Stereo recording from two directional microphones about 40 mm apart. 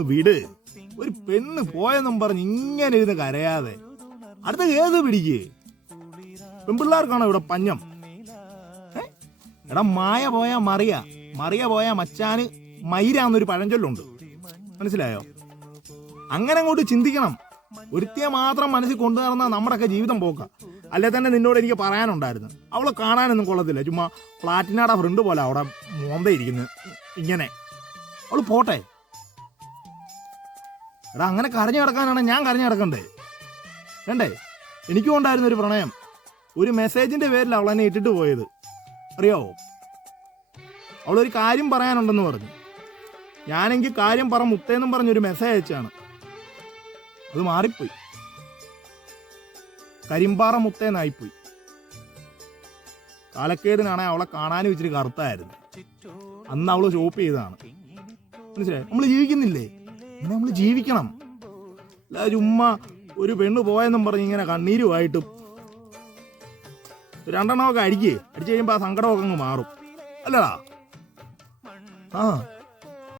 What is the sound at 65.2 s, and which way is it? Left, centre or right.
Music, centre.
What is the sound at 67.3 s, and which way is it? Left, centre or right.
A man's voice, left.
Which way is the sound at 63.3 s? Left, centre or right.
Left.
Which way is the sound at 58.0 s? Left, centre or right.
Centre.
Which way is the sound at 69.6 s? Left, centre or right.
Centre.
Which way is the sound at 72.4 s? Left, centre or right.
Centre.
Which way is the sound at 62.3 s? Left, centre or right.
Left.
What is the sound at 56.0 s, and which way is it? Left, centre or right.
Music, right.